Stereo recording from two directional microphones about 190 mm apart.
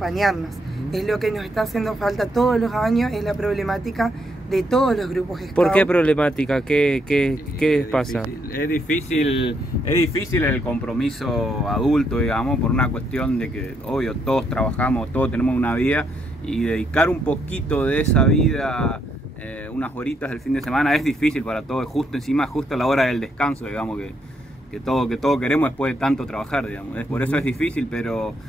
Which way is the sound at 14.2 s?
5° left (ahead or behind).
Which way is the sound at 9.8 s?
15° left (ahead or behind).